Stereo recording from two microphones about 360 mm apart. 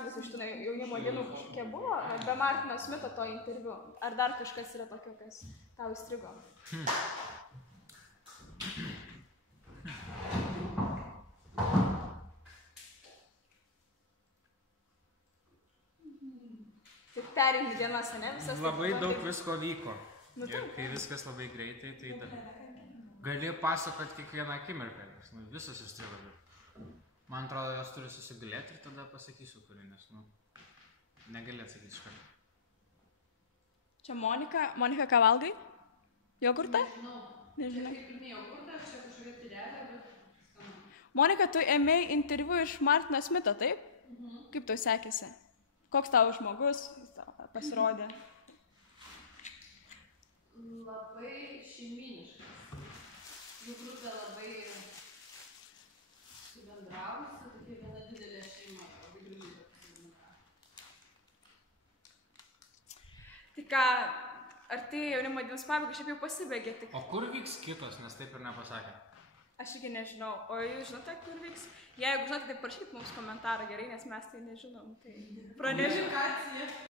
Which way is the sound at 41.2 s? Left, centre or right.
Left.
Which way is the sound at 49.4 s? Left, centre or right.
Centre.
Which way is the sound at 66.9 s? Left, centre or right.
Centre.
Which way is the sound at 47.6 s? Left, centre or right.
Left.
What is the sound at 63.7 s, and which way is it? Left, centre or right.
A woman's voice, centre.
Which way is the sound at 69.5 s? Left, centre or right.
Centre.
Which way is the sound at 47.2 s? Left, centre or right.
Left.